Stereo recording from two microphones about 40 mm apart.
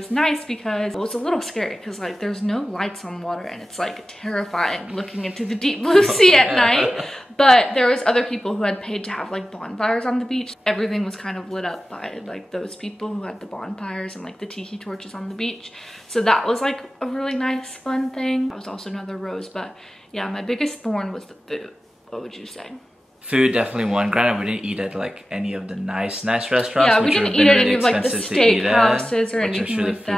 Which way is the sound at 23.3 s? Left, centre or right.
Right.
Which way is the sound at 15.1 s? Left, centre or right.
Centre.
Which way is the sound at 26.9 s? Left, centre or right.
Centre.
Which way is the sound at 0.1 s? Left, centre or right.
Centre.